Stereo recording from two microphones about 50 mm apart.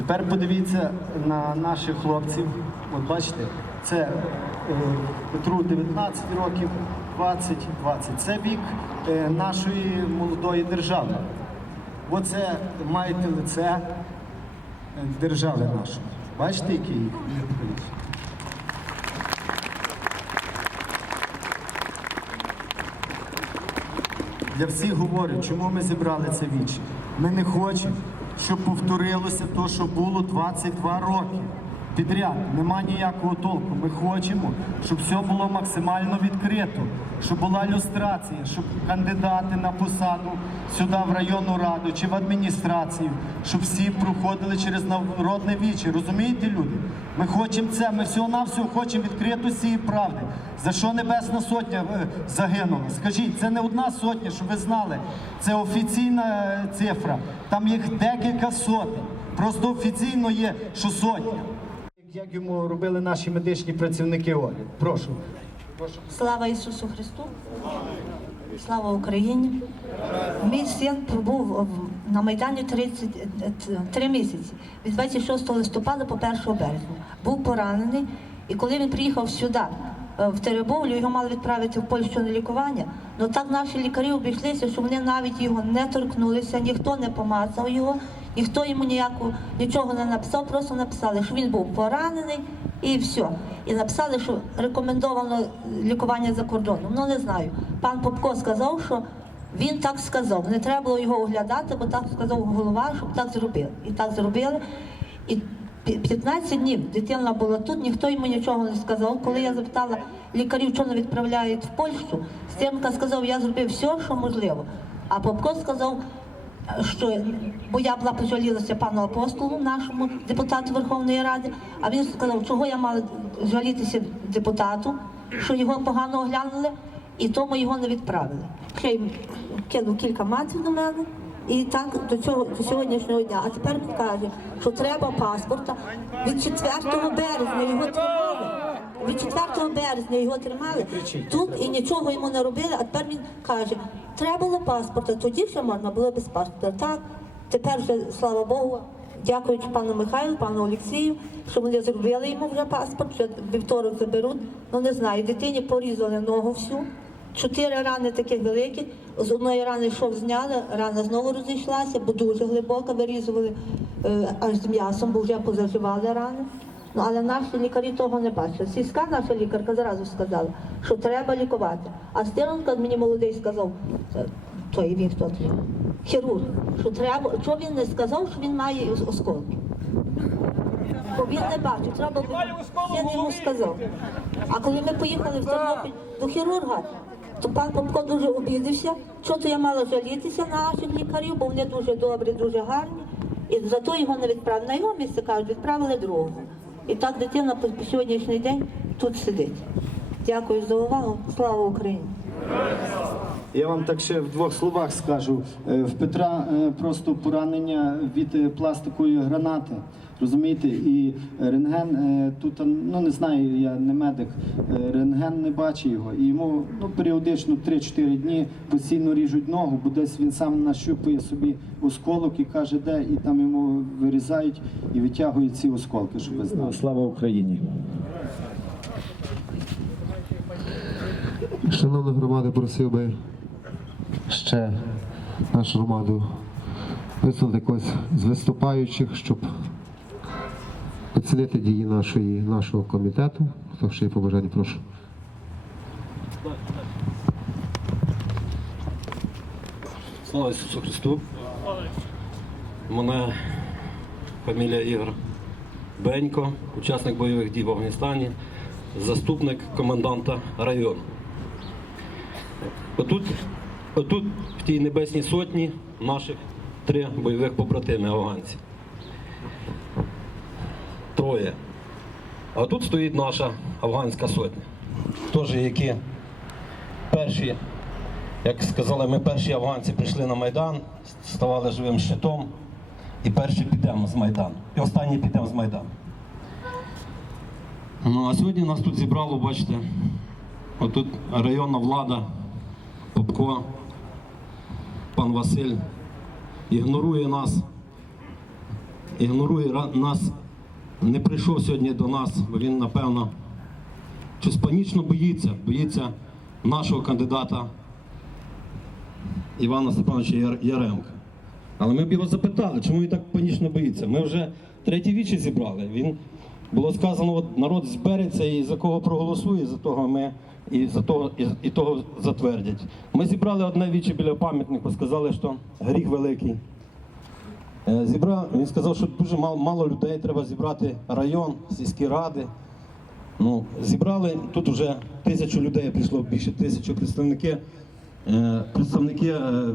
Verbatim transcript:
Тепер подивіться на наших хлопців. От бачите, це е, Петру дев'ятнадцять років, двадцять, двадцять. Це вік е, нашої молодої держави. Оце маєте лице держави нашої. Бачите, який їх? Я всіх говорю, чому ми зібрали це віче. Ми не хочемо, щоб повторилося те, що було двадцять два роки підряд. Нема ніякого толку. Ми хочемо, щоб все було максимально відкрито, щоб була люстрація, щоб кандидати на посаду сюди в районну раду чи в адміністрацію, щоб всі проходили через народне віче. Розумієте, люди? Ми хочемо це, ми всього-навсього хочемо відкритості і правди. За що Небесна Сотня загинула? Скажіть, це не одна сотня, щоб ви знали. Це офіційна цифра. Там їх декілька сотень. Просто офіційно є, що сотня. Як йому робили наші медичні працівники огляд? Прошу. Слава Ісусу Христу! Слава Україні! Мій син пробув на Майдані тридцять три місяці. Від двадцять шостого листопада по першого березня. Був поранений, і коли він приїхав сюди, в Теребовлю, його мали відправити в Польщу на лікування, але так наші лікарі обійшлися, що вони навіть його не торкнулися, ніхто не помацав його, ніхто йому ніяку, нічого не написав, просто написали, що він був поранений і все. І написали, що рекомендовано лікування за кордоном. Ну не знаю. Пан Попко сказав, що він так сказав, не треба було його оглядати, бо так сказав голова, щоб так зробили. І так зробили. І п'ятнадцять днів дитина була тут, ніхто йому нічого не сказав. Коли я запитала лікарів, що не відправляють в Польщу, Стенка сказав, я зробив все, що можливо. А Попко сказав, що, бо я була пожалілася пану апостолу, нашому депутату Верховної Ради, а він сказав, чого я мала жалітися депутату, що його погано оглянули, і тому його не відправили. Ще й кинув кілька матів до мене. І так до цього до сьогоднішнього дня. А тепер він каже, що треба паспорта. Від четвертого березня його тримали. Від четвертого березня його тримали. Тут і нічого йому не робили, а тепер він каже, треба було паспорта, тоді вже можна було без паспорта. Так, тепер вже, слава Богу, дякуючи пану Михайлу, пану Олексію, що вони зробили йому вже паспорт, що вівторок заберуть. Ну не знаю, дитині порізали ногу всю. Чотири рани таких великих, з одної рани йшов зняли, рана знову розійшлася, бо дуже глибоко вирізували е, аж з м'ясом, бо вже позаживали рани. Ну, але наші лікарі того не бачили. Сільська наша лікарка зразу сказала, що треба лікувати. А Стиронка мені молодий сказав, той він хто той, хірург, що треба, що він не сказав, що він має осколки. Бо він не бачив, треба, він йому сказав. А коли ми поїхали в Тернопіль до хірурга, То пан Попко дуже обідався, що то я мала жалітися на наших лікарів, бо вони дуже добрі, дуже гарні. І зато його не відправили. На його місце, кажуть, відправили другого. І так дитина по сьогоднішній день тут сидить. Дякую за увагу. Слава Україні! Я вам так ще в двох словах скажу. В Петра просто поранення від пластикової гранати. Розумієте, і рентген тут, ну не знаю, я не медик, рентген не бачить його, і йому ну, періодично три-чотири дні постійно ріжуть ногу, бо десь він сам нащупує собі осколок і каже, де, і там йому вирізають і витягують ці осколки, щоб ви знали. Слава Україні! Шановна громада, просив би ще нашу громаду висловити когось з виступаючих, щоб оцінити дії нашої, нашого комітету. Хто ще є побажання, прошу. Слава Ісусу Христу! Мене фамілія Ігор Бенько, учасник бойових дій в Афганістані, заступник коменданта району. Отут, отут в тій Небесній Сотні наших три бойових побратими афганців. Троє. А тут стоїть наша афганська сотня. Теж які перші, як сказали, ми перші афганці прийшли на Майдан, ставали живим щитом і перші підемо з Майдану. І останні підемо з Майдану. Ну а сьогодні нас тут зібрало, бачите, отут районна влада, Попко, пан Василь, ігнорує нас, ігнорує нас, не прийшов сьогодні до нас, бо він, напевно, щось панічно боїться, боїться нашого кандидата Івана Степановича Яремка. Але ми б його запитали, чому він так панічно боїться. Ми вже третій вічі зібрали. Він, було сказано, от народ збереться і за кого проголосує, за того ми і за того, і, і того затвердять. Ми зібрали одне віче біля пам'ятника, сказали, що гріх великий. Зібрав, він сказав, що дуже мало, мало людей, треба зібрати район, сільські ради. Ну, зібрали, тут вже тисячу людей прийшло, більше тисячі представники, представники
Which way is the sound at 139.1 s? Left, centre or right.
Left.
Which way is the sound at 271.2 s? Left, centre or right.
Right.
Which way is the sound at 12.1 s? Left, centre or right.
Right.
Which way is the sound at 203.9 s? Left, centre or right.
Right.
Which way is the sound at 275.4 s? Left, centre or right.
Centre.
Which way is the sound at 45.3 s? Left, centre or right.
Centre.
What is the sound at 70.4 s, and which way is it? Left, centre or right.
A man's voice, centre.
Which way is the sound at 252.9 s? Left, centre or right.
Right.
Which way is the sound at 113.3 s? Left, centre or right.
Centre.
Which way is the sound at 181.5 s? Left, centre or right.
Right.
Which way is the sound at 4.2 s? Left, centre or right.
Left.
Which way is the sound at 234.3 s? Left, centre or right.
Right.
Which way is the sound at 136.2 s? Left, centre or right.
Left.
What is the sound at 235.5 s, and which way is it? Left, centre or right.
Speech, right.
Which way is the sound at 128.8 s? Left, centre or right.
Centre.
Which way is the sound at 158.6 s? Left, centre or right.
Left.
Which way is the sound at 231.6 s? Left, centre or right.
Right.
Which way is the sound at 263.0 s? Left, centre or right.
Right.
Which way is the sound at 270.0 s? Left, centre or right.
Right.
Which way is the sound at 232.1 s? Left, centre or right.
Centre.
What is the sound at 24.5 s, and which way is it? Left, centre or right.
A man's voice, right.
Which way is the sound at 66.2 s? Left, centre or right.
Centre.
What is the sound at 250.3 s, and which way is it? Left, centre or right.
Speech, right.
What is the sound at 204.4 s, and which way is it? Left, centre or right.
A man's voice, centre.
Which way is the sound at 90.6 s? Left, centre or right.
Centre.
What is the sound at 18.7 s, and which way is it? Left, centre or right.
Applause, right.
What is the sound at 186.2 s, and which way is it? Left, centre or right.
A man's voice, right.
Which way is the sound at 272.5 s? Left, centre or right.
Right.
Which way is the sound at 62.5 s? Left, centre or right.
Centre.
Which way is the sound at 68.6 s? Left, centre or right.
Centre.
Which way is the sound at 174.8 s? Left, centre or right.
Centre.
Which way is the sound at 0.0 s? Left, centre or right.
Right.